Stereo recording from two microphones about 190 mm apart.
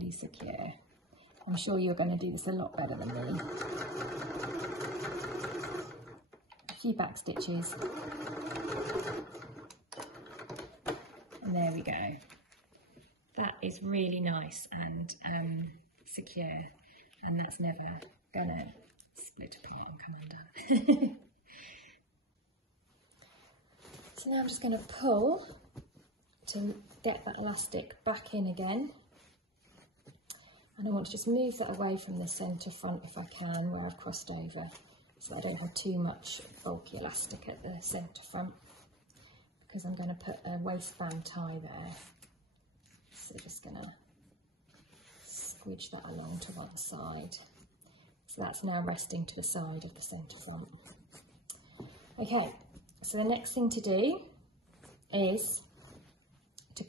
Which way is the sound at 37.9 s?
30° right (ahead or behind).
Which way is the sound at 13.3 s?
40° right (ahead or behind).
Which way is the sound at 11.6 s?
35° right (ahead or behind).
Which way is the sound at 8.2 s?
15° right (ahead or behind).